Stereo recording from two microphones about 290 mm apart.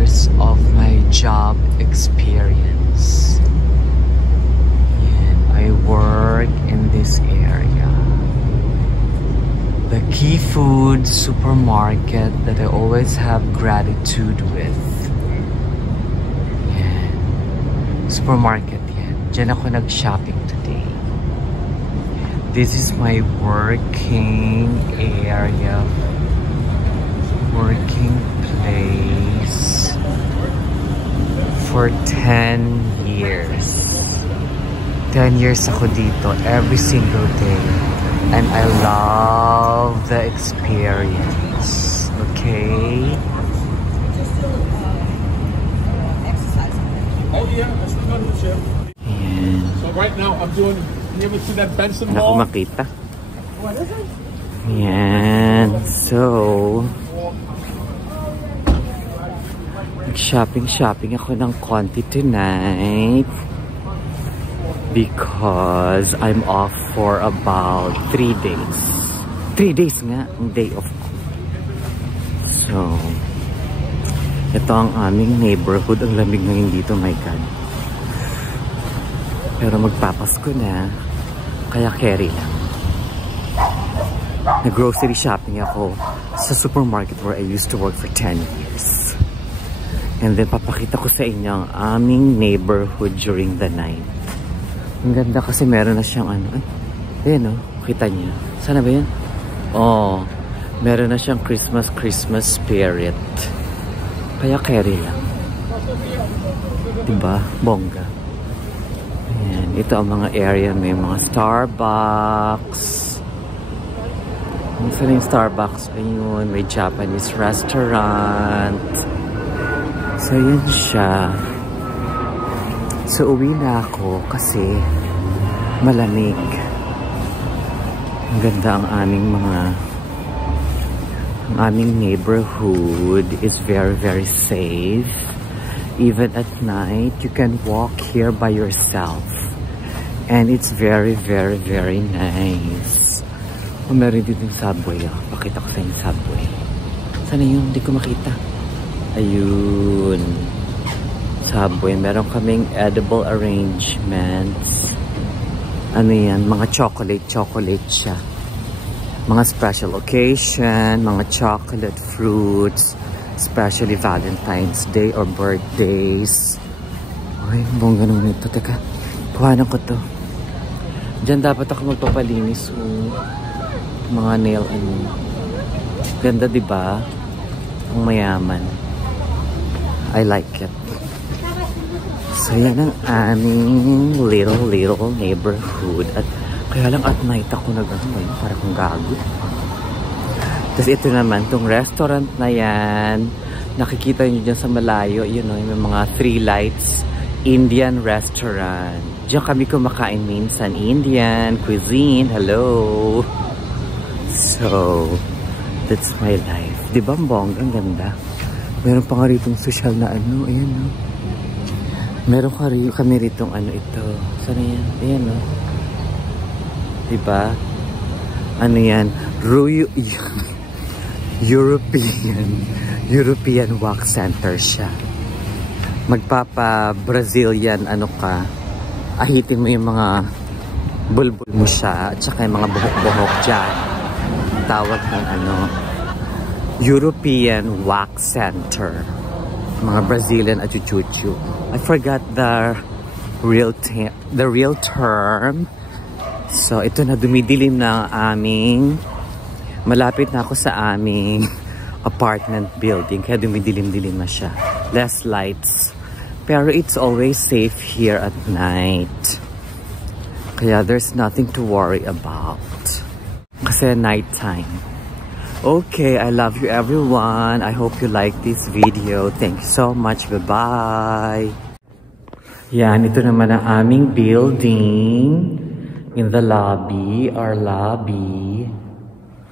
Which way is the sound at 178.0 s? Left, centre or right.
Centre.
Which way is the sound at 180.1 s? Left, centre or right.
Centre.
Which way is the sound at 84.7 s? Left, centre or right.
Centre.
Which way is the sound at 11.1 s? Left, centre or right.
Centre.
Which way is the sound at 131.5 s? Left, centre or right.
Centre.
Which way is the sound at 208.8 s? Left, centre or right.
Centre.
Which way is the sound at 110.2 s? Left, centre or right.
Centre.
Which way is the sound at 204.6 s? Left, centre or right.
Centre.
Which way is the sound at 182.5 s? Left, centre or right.
Centre.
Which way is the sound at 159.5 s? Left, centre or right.
Centre.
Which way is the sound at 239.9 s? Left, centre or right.
Centre.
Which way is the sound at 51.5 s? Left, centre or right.
Right.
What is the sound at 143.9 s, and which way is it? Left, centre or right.
Speech, centre.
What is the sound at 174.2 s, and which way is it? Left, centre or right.
Speech, centre.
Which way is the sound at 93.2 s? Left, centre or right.
Centre.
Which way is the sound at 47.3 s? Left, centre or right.
Left.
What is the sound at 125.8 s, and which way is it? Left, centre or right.
Speech, centre.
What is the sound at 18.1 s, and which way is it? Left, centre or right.
Speech, centre.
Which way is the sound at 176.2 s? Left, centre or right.
Centre.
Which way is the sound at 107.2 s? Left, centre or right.
Centre.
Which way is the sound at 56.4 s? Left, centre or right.
Centre.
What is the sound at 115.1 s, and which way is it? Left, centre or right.
Speech, centre.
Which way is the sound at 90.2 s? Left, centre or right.
Centre.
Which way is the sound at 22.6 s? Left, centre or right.
Centre.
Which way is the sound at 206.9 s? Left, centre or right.
Centre.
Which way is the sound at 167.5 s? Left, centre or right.
Centre.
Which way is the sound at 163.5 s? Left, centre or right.
Centre.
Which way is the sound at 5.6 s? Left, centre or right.
Centre.